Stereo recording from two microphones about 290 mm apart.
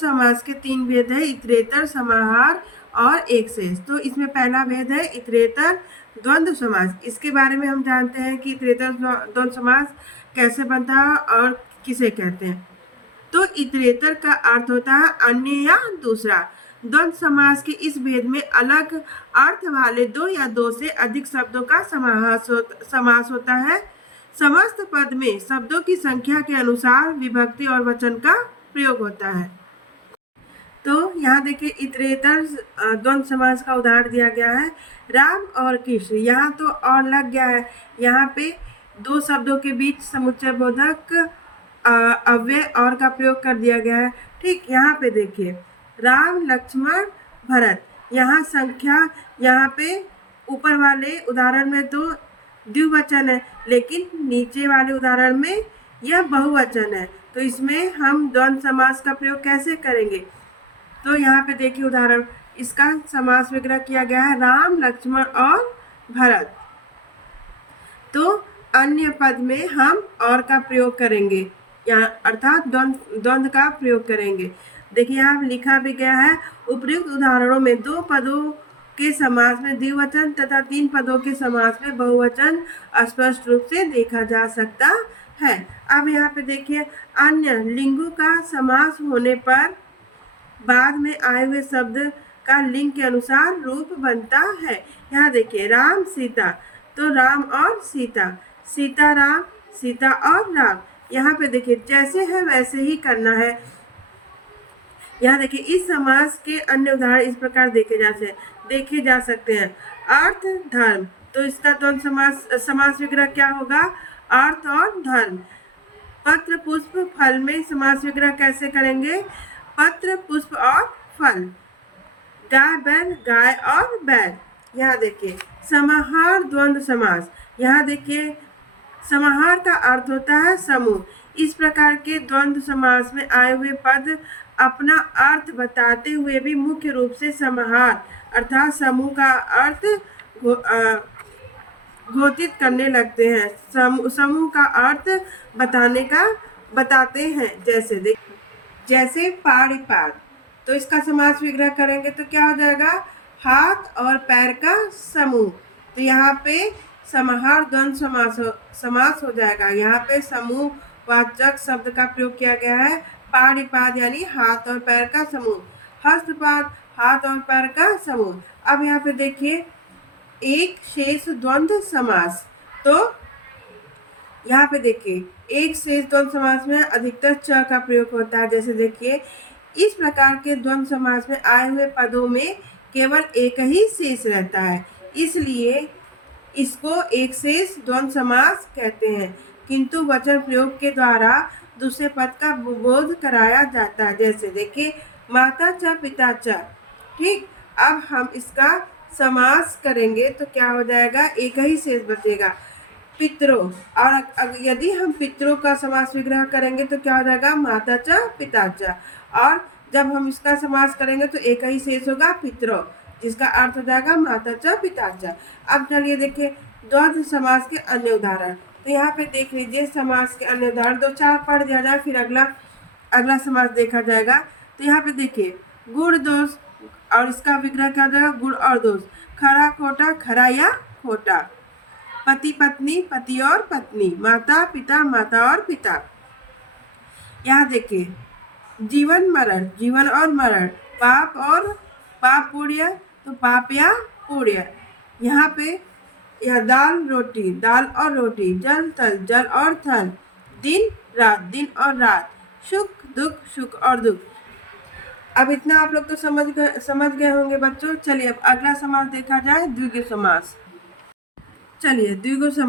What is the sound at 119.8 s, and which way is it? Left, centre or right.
A woman's voice, centre.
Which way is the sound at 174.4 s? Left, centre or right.
Centre.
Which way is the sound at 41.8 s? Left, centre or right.
Left.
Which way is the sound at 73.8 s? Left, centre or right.
Left.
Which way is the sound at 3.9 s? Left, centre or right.
Centre.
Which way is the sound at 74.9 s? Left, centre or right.
Centre.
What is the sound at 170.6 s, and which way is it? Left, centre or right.
A woman's voice, centre.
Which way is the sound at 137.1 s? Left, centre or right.
Centre.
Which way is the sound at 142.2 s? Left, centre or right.
Centre.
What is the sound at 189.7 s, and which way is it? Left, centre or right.
A woman's voice, centre.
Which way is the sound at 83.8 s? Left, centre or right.
Centre.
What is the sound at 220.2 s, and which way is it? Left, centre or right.
Speech, left.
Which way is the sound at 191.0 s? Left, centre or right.
Centre.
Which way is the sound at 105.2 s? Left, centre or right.
Centre.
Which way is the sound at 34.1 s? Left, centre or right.
Centre.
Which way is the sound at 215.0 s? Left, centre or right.
Centre.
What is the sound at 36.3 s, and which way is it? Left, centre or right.
Speech, left.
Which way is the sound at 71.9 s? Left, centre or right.
Left.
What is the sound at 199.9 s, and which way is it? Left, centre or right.
A woman's voice, left.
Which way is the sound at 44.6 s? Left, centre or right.
Centre.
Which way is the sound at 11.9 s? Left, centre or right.
Centre.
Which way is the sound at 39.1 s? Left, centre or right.
Left.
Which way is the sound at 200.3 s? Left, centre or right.
Left.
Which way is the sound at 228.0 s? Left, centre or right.
Centre.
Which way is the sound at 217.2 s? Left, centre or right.
Centre.